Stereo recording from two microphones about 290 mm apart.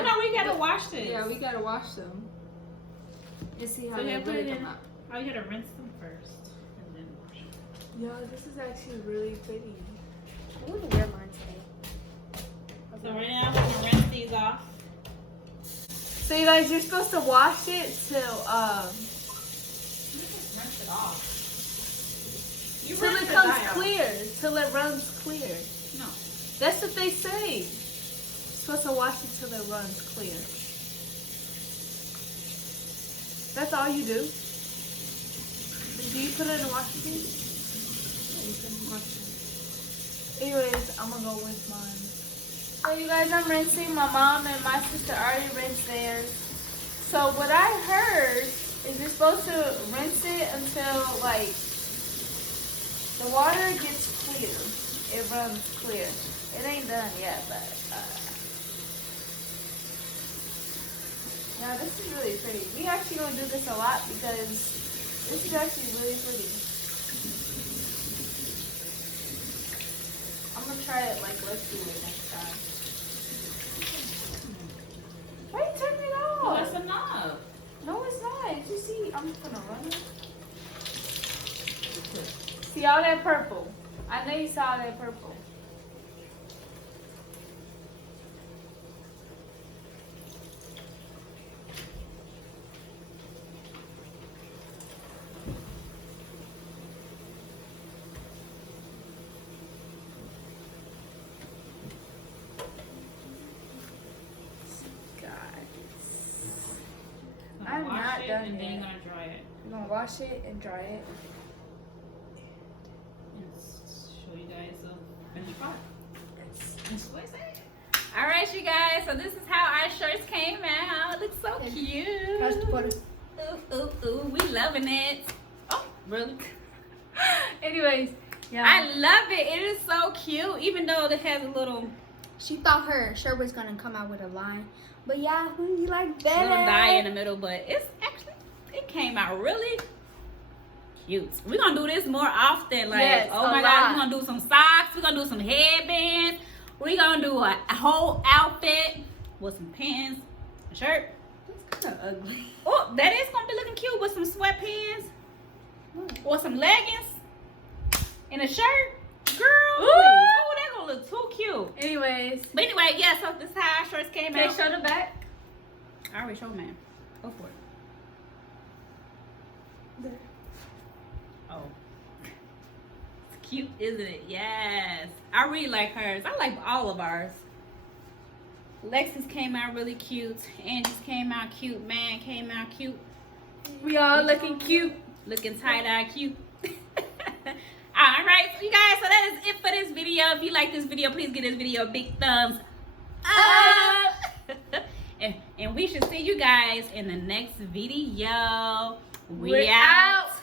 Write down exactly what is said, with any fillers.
No, we gotta wash this. Yeah, we gotta wash them. And see how so they really come out. Oh, you gotta rinse them first and then wash them. Yo, this is actually really pretty. I'm gonna wear mine today. Okay. So right now we're gonna rinse these off. So you guys, you're supposed to wash it till um. You just rinse it off. You till it comes clear. Till it runs clear. No. That's what they say. You're supposed to wash it till it runs clear. That's all you do? Do you put it in the washing machine? Yeah, you put it in the washing machine. Anyways, I'm gonna go with mine. So you guys, I'm rinsing. My mom and my sister already rinsed theirs. So what I heard is you're supposed to rinse it until like the water gets clear. It runs clear. It ain't done yet, but uh, now this is really pretty. We actually gonna do this a lot because this is actually really pretty. I'm gonna try it like let's do it next time. Wait, turn it off. Oh, that's enough. No, it's not. Did you see? I'm just gonna run it. See all that purple? I know you saw that purple. I'm not done and yet. Then you're gonna dry it. You're gonna wash it and dry it. And show you guys the finished product. That's what I say. Alright, you guys, so this is how our shirts came out. It looks so cute. How's the butter? Ooh, ooh, ooh, we loving it. Oh, really? Anyways, yeah. I love it. It is so cute, even though it has a little... She thought her shirt was gonna come out with a line. But yeah, you like that? A little dye in the middle, but it's actually, it came out really cute. We're going to do this more often. Like, yes, oh my God, we're going to do some socks. We're going to do some headbands. We're going to do a, a whole outfit with some pants, a shirt. That's kind of ugly. Oh, that is going to be looking cute with some sweatpants or some leggings and a shirt. Girl, oh, that's gonna look too cute. Anyways, but anyway, yeah. So this is how our shirts came out. Show the back. I already showed man. Go for it. There. Oh, it's cute, isn't it? Yes, I really like hers. I like all of ours. Lexus came out really cute. Angie's came out cute. Man came out cute. We all looking cute. Looking tie-dye cute. Alright, so you guys, so that is it for this video. If you like this video, please give this video a big thumbs up. and, and we should see you guys in the next video. We We're out. out.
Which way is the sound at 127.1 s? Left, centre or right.
Centre.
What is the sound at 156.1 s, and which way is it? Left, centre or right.
A woman's voice, centre.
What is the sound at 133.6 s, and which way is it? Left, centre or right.
A woman's voice, centre.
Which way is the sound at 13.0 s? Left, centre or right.
Right.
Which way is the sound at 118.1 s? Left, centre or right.
Centre.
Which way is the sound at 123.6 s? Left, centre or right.
Centre.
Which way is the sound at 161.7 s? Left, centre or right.
Centre.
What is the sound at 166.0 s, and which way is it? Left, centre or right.
Speech, centre.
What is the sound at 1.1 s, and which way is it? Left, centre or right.
Speech, centre.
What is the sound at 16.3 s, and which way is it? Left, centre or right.
Speech, centre.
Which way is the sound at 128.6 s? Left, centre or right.
Centre.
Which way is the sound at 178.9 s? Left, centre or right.
Centre.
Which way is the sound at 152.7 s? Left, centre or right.
Centre.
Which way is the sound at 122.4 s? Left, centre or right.
Centre.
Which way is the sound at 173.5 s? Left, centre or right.
Centre.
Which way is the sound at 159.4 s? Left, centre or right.
Centre.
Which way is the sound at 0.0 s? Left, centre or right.
Centre.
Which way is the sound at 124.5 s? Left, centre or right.
Centre.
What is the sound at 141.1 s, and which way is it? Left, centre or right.
A woman's voice, centre.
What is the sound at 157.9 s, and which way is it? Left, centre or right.
Whip, centre.